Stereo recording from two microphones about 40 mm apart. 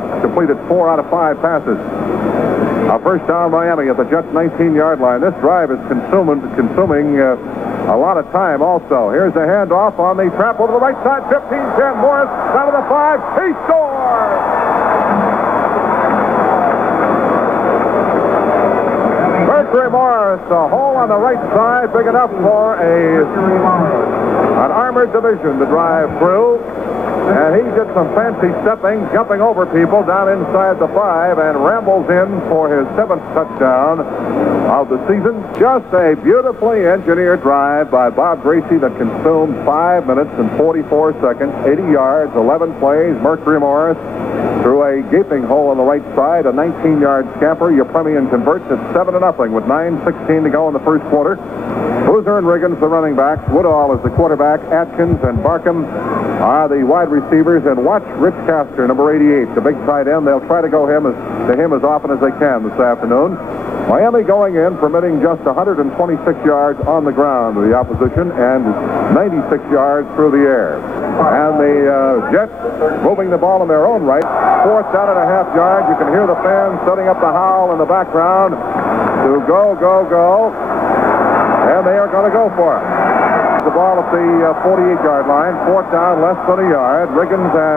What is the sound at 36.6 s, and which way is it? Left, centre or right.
Speech, left.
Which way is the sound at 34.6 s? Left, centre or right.
Left.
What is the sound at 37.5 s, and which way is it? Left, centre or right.
Speech, left.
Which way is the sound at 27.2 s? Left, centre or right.
Left.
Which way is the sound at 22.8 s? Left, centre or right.
Left.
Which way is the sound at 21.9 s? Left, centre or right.
Left.